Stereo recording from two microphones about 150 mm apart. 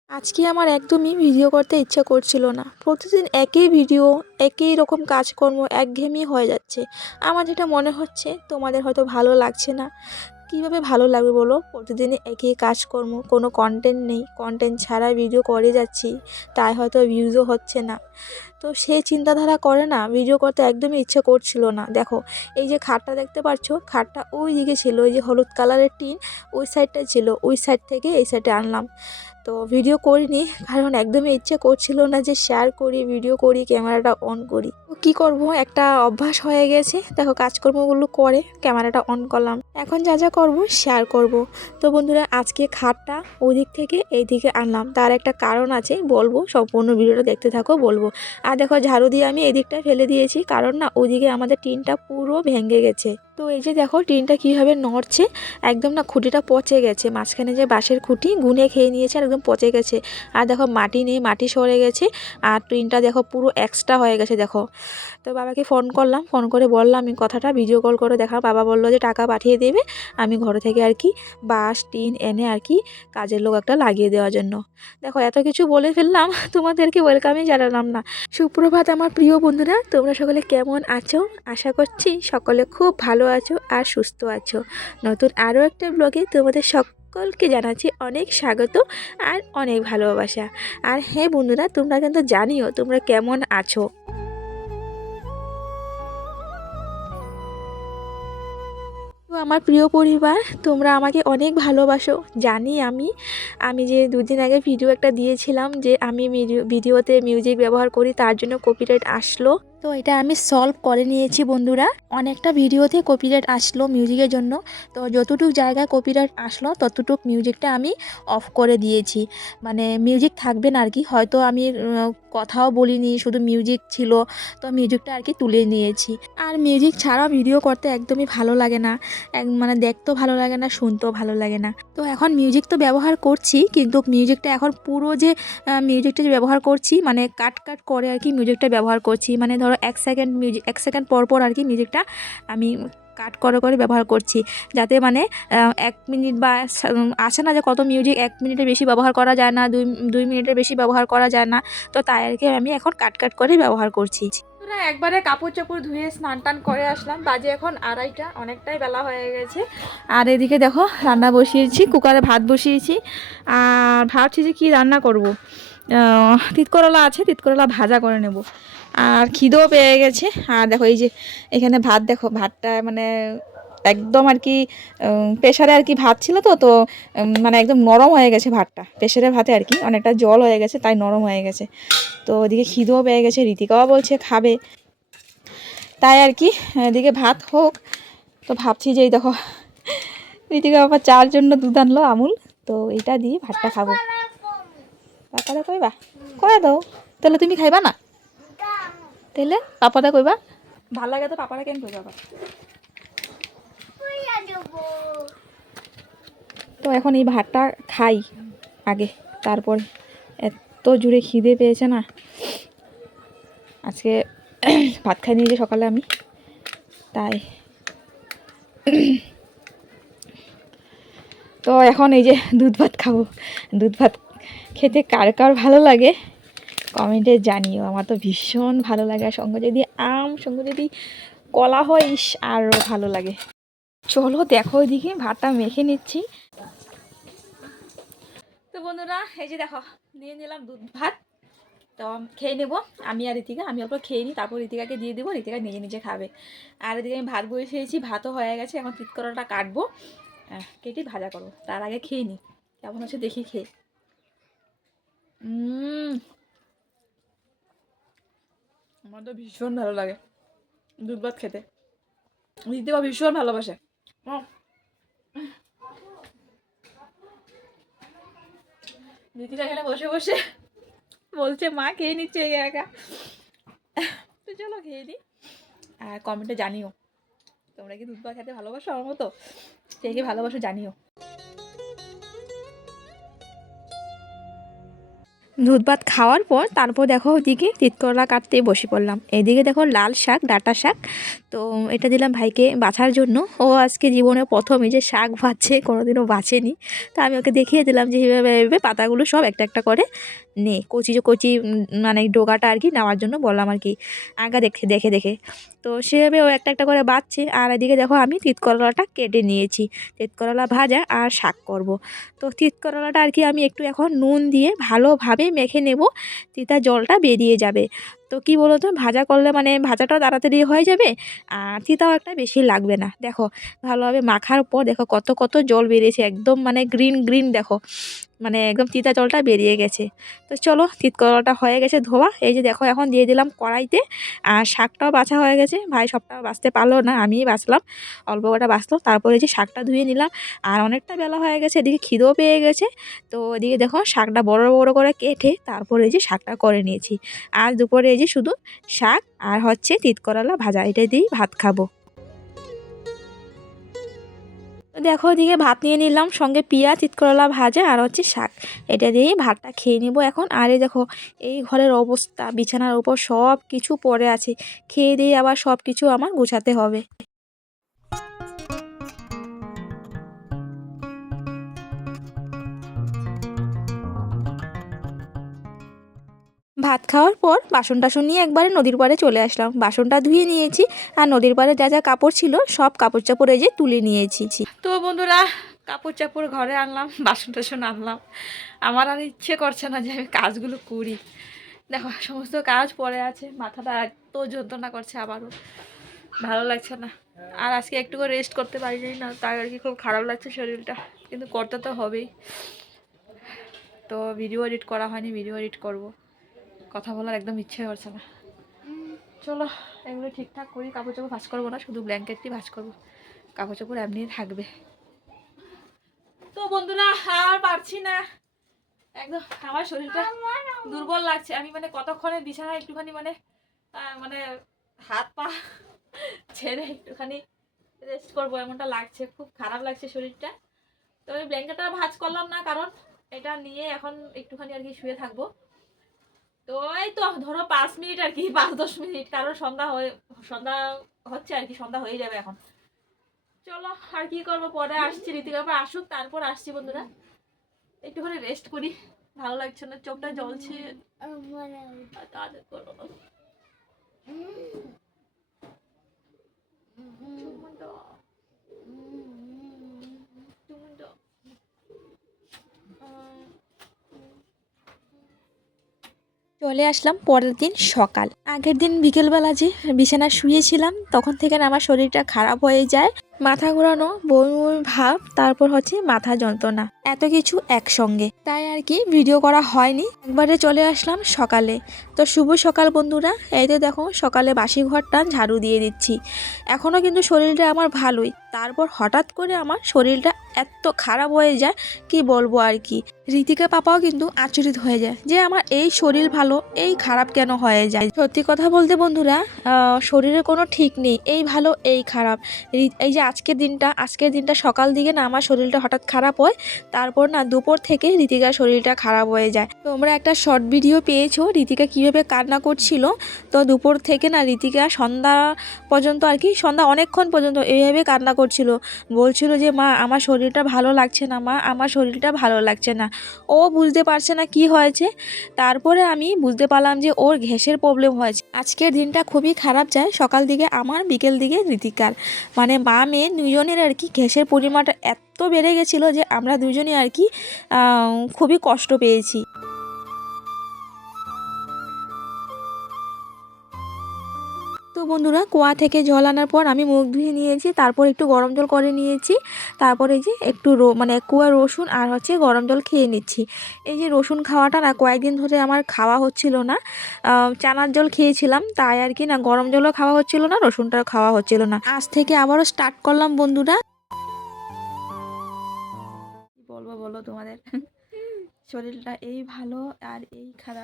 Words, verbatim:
আজকে আমার একদমই ভিডিও করতে ইচ্ছা করছিল না। প্রতিদিন একই ভিডিও, একই রকম কাজকর্ম একঘেয়েমি হয়ে যাচ্ছে। আমার যেটা মনে হচ্ছে তোমাদের হয়তো ভালো লাগছে না। কিভাবে ভালো লাগবে বলো? প্রতিদিনই একই কাজকর্ম, কোনো কন্টেন্ট নেই, কন্টেন্ট ছাড়া ভিডিও করে যাচ্ছি, তাই হয়তো ভিউজও হচ্ছে না। তো সেই চিন্তাধারা করে না ভিডিও করতে একদমই ইচ্ছা করছিল না। দেখো এই যে খাটটা দেখতে পাচ্ছ, খাটটা ওই দিকে ছিল, ওই যে হলুদ কালারের টিন ওই সাইডটাই ছিল, ওই সাইড থেকে এই সাইডে আনলাম। তো ভিডিও করিনি, কারণ একদমই ইচ্ছে করছিল না যে শেয়ার করি, ভিডিও করি, ক্যামেরাটা অন করি। তো কী করবো, একটা অভ্যাস হয়ে গেছে। দেখো কাজকর্মগুলো করে ক্যামেরাটা অন করলাম, এখন যা যা করবো শেয়ার করব। তো বন্ধুরা আজকে খাটটা ওই দিক থেকে এই দিকে আনলাম, তার একটা কারণ আছে, বলবো। সম্পূর্ণ ভিডিওটা দেখতে থাকো, বলবো। আর দেখো ঝাড়ু দিয়ে আমি এই দিকটা ফেলে দিয়েছি, কারণ না ওইদিকে আমাদের টিনটা পুরো ভেঙে গেছে। তো এই যে দেখো টিনটা কীভাবে নড়ছে, একদম না খুঁটিটা পচে গেছে, মাঝখানে যে বাঁশের খুঁটি গুনে খেয়ে নিয়েছে, আর একদম পচে গেছে। আর দেখো মাটি নেই, মাটি সরে গেছে, আর টিনটা দেখো পুরো এক্সট্রা হয়ে গেছে। দেখো তো বাবাকে ফোন করলাম, ফোন করে বললাম আমি কথাটা, ভিডিও কল করে দেখা। বাবা বললো যে টাকা পাঠিয়ে দেবে, আমি ঘরে থেকে আর কি বাঁশ টিন এনে আর কি কাজের লোক একটা লাগিয়ে দেওয়ার জন্য। দেখো এত কিছু বলে ফেললাম, তোমাদেরকে ওয়েলকামই জানালাম না। সুপ্রভাত আমার প্রিয় বন্ধুরা, তোমরা সকলে কেমন আছো? আশা করছি সকলে খুব ভালো আছো আর সুস্থ আছো। নতুন আরও একটা ব্লগে তোমাদের সকলকে জানাচ্ছি অনেক স্বাগত আর অনেক ভালোবাসা। আর হ্যাঁ বন্ধুরা, তোমরা কিন্তু জানিও তোমরা কেমন আছো। তো আমার প্রিয় পরিবার, তোমরা আমাকে অনেক ভালোবাসো জানি আমি। আমি যে দুদিন আগে ভিডিও একটা দিয়েছিলাম যে আমি ভিডিওতে মিউজিক ব্যবহার করি, তার জন্য কপিরাইট আসলো। তো এটা আমি সলভ করে নিয়েছি বন্ধুরা। অনেকটা ভিডিওতে কপিরাইট আসলো মিউজিকের জন্য, তো যতটুকু জায়গায় কপিরাইট আসলো ততটুক মিউজিকটা আমি অফ করে দিয়েছি, মানে মিউজিক থাকবে না আর কি। হয়তো আমি কথাও বলিনি, শুধু মিউজিক ছিল, তো মিউজিকটা আর কি তুলে নিয়েছি। আর মিউজিক ছাড়াও ভিডিও করতে একদমই ভালো লাগে না, এক মানে দেখতেও ভালো লাগে না, শুনতেও ভালো লাগে না। তো এখন মিউজিক তো ব্যবহার করছি, কিন্তু মিউজিকটা এখন পুরো যে মিউজিকটা যে ব্যবহার করছি, মানে কাট কাট করে আর কি মিউজিকটা ব্যবহার করছি। মানে ধরো এক সেকেন্ড মিউজিক এক সেকেন্ড পর পর আর কি মিউজিকটা আমি কাট করে করে ব্যবহার করছি, যাতে মানে এক মিনিট বা আসে না যে কত মিউজিক এক মিনিটের বেশি ব্যবহার করা যায় না, দুই দুই মিনিটের বেশি ব্যবহার করা যায় না। তো তাই আর কি আমি এখন কাট কাট করে ব্যবহার করছি। একবারে কাপড় চাপড় ধুয়ে স্নান টান করে আসলাম, বাজে এখন আড়াইটা, অনেকটাই বেলা হয়ে গেছে। আর এদিকে দেখো রান্না বসিয়েছি, কুকারে ভাত বসিয়েছি। আর ভাবছি যে কী রান্না করব, তিতকরলা আছে, তিতকরলা ভাজা করে নেব। আর খিদেও পেয়ে গেছে। আর দেখো এই যে এখানে ভাত, দেখো ভাতটা মানে একদম আর কি প্রেশারে আর কি ভাত ছিল, তো তো মানে একদম নরম হয়ে গেছে ভাতটা, প্রেশারে ভাতে আর কি অনেকটা জল হয়ে গেছে, তাই নরম হয়ে গেছে। তো ওদিকে খিদেও পেয়ে গেছে, ঋতিকাও বলছে খাবে, তাই আর কি এদিকে ভাত হোক। তো ভাবছি যে এই দেখো ঋতিকা বাবা চার জন্য দুধ আনলো আমুল, তো এইটা দিয়ে ভাতটা খাবো। পাপাদা কইবা কয়ে দাও তাহলে, তুমি খাইবা না তাহলে পাপাদা কইবা, ভাল লাগে তো পাপারা কেন কইবা। তো এখন এই ভাতটা খাই আগে, তারপর এত জুড়ে খিদে পেয়েছে না আজকে, ভাত খাই নিয়েছি সকালে আমি, তাই। তো এখন এই যে দুধ ভাত খাবো। দুধ ভাত খেতে কার কার ভালো লাগে কমেন্টে জানিও, আমার তো ভীষণ ভালো লাগে। আর সঙ্গে যদি আম, সঙ্গে যদি কলা হয়, ইস আরও ভালো লাগে। চলো দেখো ওইদিকে ভাতটা মেখে নিচ্ছি। তো বন্ধুরা এই যে দেখো নিয়ে নিলাম দুধ ভাত, তো খেয়ে নেবো আমি আর ঋতিকা। আমি অল্প খেয়ে নিই, তারপর ঋতিকাকে দিয়ে দেবো, ঋতিকা নিজে নিজে খাবে। আর এদিকে আমি ভাত বসিয়েছি, ভাতও হয়ে গেছে। এখন তিতকরলাটা কাটবো, কেটে ভাজা করবো। তার আগে খেয়ে নিই কেমন হচ্ছে দেখি খেয়ে। হুম আমার তো ভীষণ ভালো লাগে দুধ ভাত খেতে, ঋতিকা ভীষণ ভালোবাসে। ঋতিকা এখানে বসে বসে বলছে মা খেয়ে নিচ্ছে একা একা। তো চলো খেয়ে নিই, আর কমেন্টে জানিও তোমরা কি দুধ ভাত খেতে ভালোবাসো আমার মতো, কে কি ভালোবাসো জানিও। দুধ ভাত খাওয়ার পর তারপর দেখো ওদিকে তিতকরলা কাটতে বসে পড়লাম। এদিকে দেখো লাল শাক, ডাঁটা শাক তো এটা দিলাম ভাইকে বাছার জন্য। ও আজকে জীবনে প্রথম এই যে শাক ভাজছে, কোনোদিনও বাছেনি। তো আমি ওকে দেখিয়ে দিলাম যে এইভাবে এইভাবে পাতাগুলো সব একটা একটা করে নে, কচি কচি মানে ডোগাটা আর কি নেওয়ার জন্য বললাম আর কি আগা দেখে দেখে দেখে তো সেভাবে ও একটা একটা করে বাছছে। আর এদিকে দেখো আমি তিতকরলাটা কেটে নিয়েছি, তিতকরলা ভাজা আর শাক করব। তো তিতকরলাটা আর কি আমি একটু এখন নুন দিয়ে ভালোভাবে মেখে নেব, তিতা জলটা বেরিয়ে যাবে। তো কি বলো তো, ভাজা করলে মানে ভাজাটাও তাড়াতাড়ি হয়ে যাবে আর তিতাও একটা বেশি লাগবে না। দেখো ভালোভাবে মাখার পর দেখো কত কত জল বেরিয়েছে, একদম মানে গ্রিন গ্রিন দেখো, মানে একদম তিতা জলটা বেরিয়ে গেছে। তো চলো তিতকরলাটা হয়ে গেছে ধোয়া, এই যে দেখো এখন দিয়ে দিলাম কড়াইতে। আর শাকটাও বাছা হয়ে গেছে, ভাই সবটা বাছতে পারলো না, আমিই বাছলাম, অল্প কটা বাছলো। তারপরে যে শাকটা ধুয়ে নিলাম, আর অনেকটা বেলা হয়ে গেছে, এদিকে খিদেও পেয়ে গেছে। তো এদিকে দেখো শাকটা বড় বড় করে কেটে তারপরে যে শাকটা করে নিয়েছি। আর দুপুরে এই যে শুধু শাক আর হচ্ছে তিতকরলা ভাজা, এটা দিয়েই ভাত খাবো। দেখো এদিকে ভাত নিয়ে নিলাম, সঙ্গে পেঁয়াজ, তিতকরলা ভাজা আর হচ্ছে শাক, এটা দিয়েই ভাতটা খেয়ে নেবো এখন। আর এই দেখো এই ঘরের অবস্থা, বিছানার উপর সব কিছু পড়ে আছে, খেয়ে দিয়ে আবার সব কিছু আমার গুছাতে হবে। ভাত খাওয়ার পর বাসন টাসন নিয়ে একবারে নদীর পাড়ে চলে আসলাম, বাসনটা ধুয়ে নিয়েছি। আর নদীর পাড়ে যা যা কাপড় ছিল সব কাপড় চাপড় এই যে তুলে নিয়েছি। তো বন্ধুরা কাপড় চাপড় ঘরে আনলাম, বাসন টাসন আনলাম, আমার আর ইচ্ছে করছে না যে আমি কাজগুলো করি। দেখো সমস্ত কাজ পড়ে আছে, মাথাটা এত যন্ত্রণা করছে, আবারও ভালো লাগছে না। আর আজকে একটু করে রেস্ট করতে পারিনি না, তাই আর কি খুব খারাপ লাগছে শরীরটা, কিন্তু করতে তো হবেই। তো ভিডিও এডিট করা হয়নি, ভিডিও এডিট করব, কথা বলার একদম ইচ্ছে করছে না। চলো এগুলো ঠিকঠাক করি, কাপড় চাপড় ভাঁজ করবো না, শুধু ব্ল্যাঙ্কেটটি ভাঁজ করবো, কাপড় চাপড় এমনি থাকবে। তো বন্ধুরা আর পারছি না, একদম আমার শরীরটা দুর্বল লাগছে। আমি মানে কতক্ষণে বিছানায় একটুখানি মানে মানে হাত পা ছেড়ে একটুখানি রেস্ট করবো এমনটা লাগছে, খুব খারাপ লাগছে শরীরটা। তো আমি ব্ল্যাঙ্কেটটা ভাঁজ করলাম না, কারণ এটা নিয়ে এখন একটুখানি আর কি শুয়ে থাকবো। তো এই তো ধরো পাঁচ মিনিট আর কি, পাঁচ দশ মিনিট, কারণ সন্ধ্যা হয়ে সন্ধ্যা হচ্ছে আর কি, সন্ধ্যা হয়ে যাবে এখন। চলো আর কি করবো, পরে আসছি, ঋতিকা আসুক তারপর আসছি। বন্ধুরা একটুখানি রেস্ট করি, ভালো লাগছে না, চোখটা জ্বলছে। চলে আসলাম পরের দিন সকাল। আগের দিন বিকেলবেলা যে বিছানা শুয়েছিলাম তখন থেকে আমার শরীরটা খারাপ হয়ে যায়, মাথা ঘোরানো, বমি বমি ভাব, তারপর হচ্ছে মাথা যন্ত্রণা, এত কিছু একসঙ্গে, তাই আর কি ভিডিও করা হয়নি। একবারে চলে আসলাম সকালে। তো শুভ সকাল বন্ধুরা, এই তো দেখো সকালে বাসি ঘরটা ঝাড়ু দিয়ে দিচ্ছি। এখনও কিন্তু শরীরটা আমার ভালোই, তারপর হঠাৎ করে আমার শরীরটা এত খারাপ হয়ে যায় কি বলবো আর কি। ঋতিকা পাপাও কিন্তু আচরিত হয়ে যায় যে আমার এই শরীর ভালো, এই খারাপ কেন হয়ে যায়। সত্যি কথা বলতে বন্ধুরা শরীরের কোনো ঠিক নেই, এই ভালো এই খারাপ। এই যে আজকের দিনটা আজকের দিনটা সকাল দিকে না আমার শরীরটা হঠাৎ খারাপ হয়, তারপর না দুপুর থেকে ঋতিকার শরীরটা খারাপ হয়ে যায়। তোমরা একটা শর্ট ভিডিও পেয়েছো ঋতিকা কীভাবে কান্না করছিল। তো দুপুর থেকে না ঋতিকা সন্ধ্যা পর্যন্ত আর কি, সন্ধ্যা অনেকক্ষণ পর্যন্ত এইভাবে কান্না করছিল, বলছিল যে মা আমার শরীরটা ভালো লাগছে না, মা আমার শরীরটা ভালো লাগছে না। ও বুঝতে পারছে না কি হয়েছে। তারপরে আমি বুঝতে পারলাম যে ওর গ্যাসের প্রবলেম হয়েছে। আজকের দিনটা খুবই খারাপ যায়, সকাল দিকে আমার, বিকেল দিকে ঋতিকার, মানে মা মেয়ে দুজনের আর কি গ্যাসের পরিমাণটা এত বেড়ে গেছিলো যে আমরা দুজনই আর কি খুবই কষ্ট পেয়েছি। তো বন্ধুরা কুয়া থেকে জল আনার পর আমি মুখ ধুয়ে নিয়েছি, তারপর একটু গরম জল করে নিয়েছি, তারপরে যে একটু রো মানে কুয়া রসুন আর হচ্ছে গরম জল খেয়ে নিচ্ছি। এই যে রসুন খাওয়াটা না কয়েকদিন ধরে আমার খাওয়া হচ্ছিল না, চানার জল খেয়েছিলাম তাই আর কি না, গরম জলও খাওয়া হচ্ছিল না, রসুনটাও খাওয়া হচ্ছিল না। আজ থেকে আবারও স্টার্ট করলাম বন্ধুরা। বলবো বলো তোমাদের, শরীরটা এই ভালো আর এই খারাপ।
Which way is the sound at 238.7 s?
5° right (ahead or behind).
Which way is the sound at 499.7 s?
15° left (ahead or behind).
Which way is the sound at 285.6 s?
15° left (ahead or behind).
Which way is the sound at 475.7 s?
15° left (ahead or behind).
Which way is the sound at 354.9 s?
15° left (ahead or behind).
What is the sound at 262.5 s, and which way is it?
Speech, 5° left (ahead or behind).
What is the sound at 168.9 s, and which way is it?
A woman's voice, 55° right (ahead or behind).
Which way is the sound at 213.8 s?
20° left (ahead or behind).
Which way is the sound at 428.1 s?
5° right (ahead or behind).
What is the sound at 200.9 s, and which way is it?
A woman's voice, 15° left (ahead or behind).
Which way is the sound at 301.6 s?
Centre (ahead or behind).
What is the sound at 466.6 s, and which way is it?
Speech, 25° left (ahead or behind).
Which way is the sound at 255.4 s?
Centre (ahead or behind).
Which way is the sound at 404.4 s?
10° left (ahead or behind).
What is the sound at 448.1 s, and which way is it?
A woman's voice, 10° right (ahead or behind).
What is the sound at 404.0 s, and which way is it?
Speech, 10° left (ahead or behind).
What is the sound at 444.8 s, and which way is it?
A woman's voice, 10° right (ahead or behind).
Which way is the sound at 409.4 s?
15° left (ahead or behind).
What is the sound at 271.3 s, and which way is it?
A woman's voice, 10° right (ahead or behind).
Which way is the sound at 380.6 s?
15° left (ahead or behind).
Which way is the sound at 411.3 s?
5° left (ahead or behind).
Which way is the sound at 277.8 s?
Centre (ahead or behind).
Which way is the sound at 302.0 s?
15° left (ahead or behind).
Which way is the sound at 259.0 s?
Centre (ahead or behind).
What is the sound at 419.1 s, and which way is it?
A woman's voice, 5° left (ahead or behind).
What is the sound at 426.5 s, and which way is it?
Speech, 15° right (ahead or behind).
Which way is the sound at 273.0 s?
Centre (ahead or behind).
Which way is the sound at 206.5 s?
25° right (ahead or behind).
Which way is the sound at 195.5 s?
15° right (ahead or behind).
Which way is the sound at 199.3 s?
5° right (ahead or behind).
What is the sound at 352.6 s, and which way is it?
Music, centre (ahead or behind).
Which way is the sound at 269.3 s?
5° left (ahead or behind).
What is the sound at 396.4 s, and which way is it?
A woman's voice, 10° left (ahead or behind).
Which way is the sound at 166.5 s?
55° right (ahead or behind).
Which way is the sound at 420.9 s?
Centre (ahead or behind).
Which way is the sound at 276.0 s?
Centre (ahead or behind).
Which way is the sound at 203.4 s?
60° left (ahead or behind).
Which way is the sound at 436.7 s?
10° right (ahead or behind).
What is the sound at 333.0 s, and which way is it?
Speech, 10° left (ahead or behind).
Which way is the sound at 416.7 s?
5° right (ahead or behind).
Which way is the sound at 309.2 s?
10° left (ahead or behind).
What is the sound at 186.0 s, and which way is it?
A woman's voice, 15° right (ahead or behind).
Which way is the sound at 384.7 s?
5° left (ahead or behind).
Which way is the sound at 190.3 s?
10° right (ahead or behind).